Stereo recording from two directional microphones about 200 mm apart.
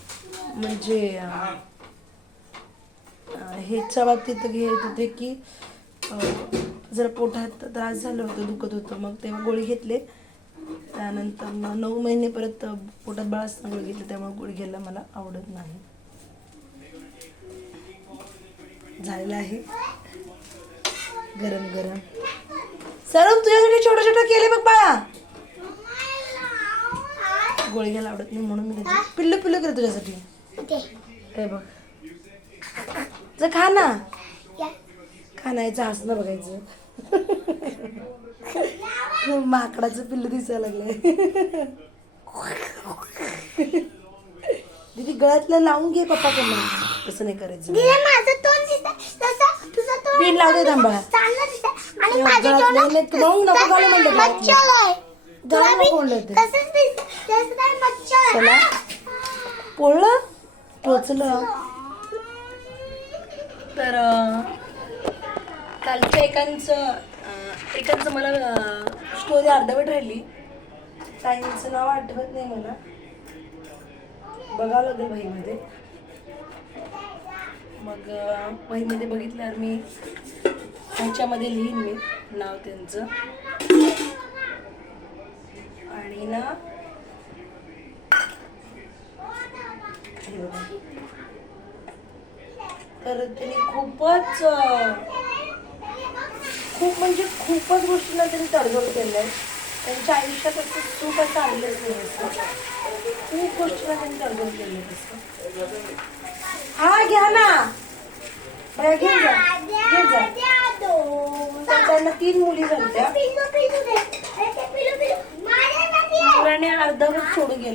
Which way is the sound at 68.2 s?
10° right (ahead or behind).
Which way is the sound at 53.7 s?
25° right (ahead or behind).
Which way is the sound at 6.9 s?
5° right (ahead or behind).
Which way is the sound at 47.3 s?
5° right (ahead or behind).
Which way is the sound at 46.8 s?
25° right (ahead or behind).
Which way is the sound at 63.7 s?
5° right (ahead or behind).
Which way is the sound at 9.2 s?
5° right (ahead or behind).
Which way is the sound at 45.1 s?
15° left (ahead or behind).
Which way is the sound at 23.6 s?
Centre (ahead or behind).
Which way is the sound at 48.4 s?
30° left (ahead or behind).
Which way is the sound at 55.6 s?
35° left (ahead or behind).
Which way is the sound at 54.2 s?
10° left (ahead or behind).